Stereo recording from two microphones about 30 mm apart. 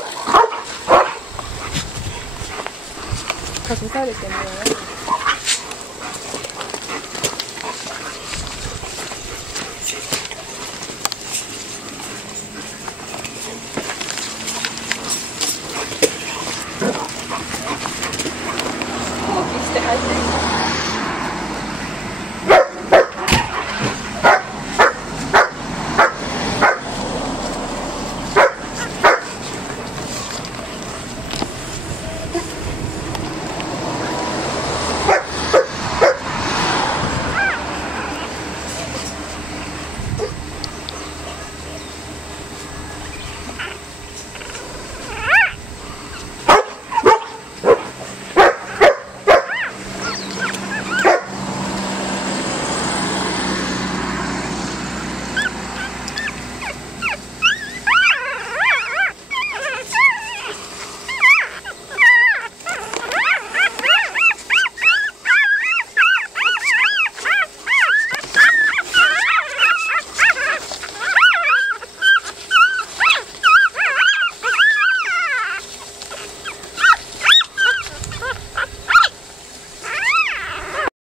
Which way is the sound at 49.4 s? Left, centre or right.
Centre.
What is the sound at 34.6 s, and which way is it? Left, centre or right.
Bow-wow, left.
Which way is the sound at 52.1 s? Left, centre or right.
Left.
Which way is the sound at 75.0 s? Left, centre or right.
Centre.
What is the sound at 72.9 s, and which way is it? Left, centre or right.
Dog, centre.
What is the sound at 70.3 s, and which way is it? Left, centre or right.
Dog, centre.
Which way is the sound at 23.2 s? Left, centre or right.
Right.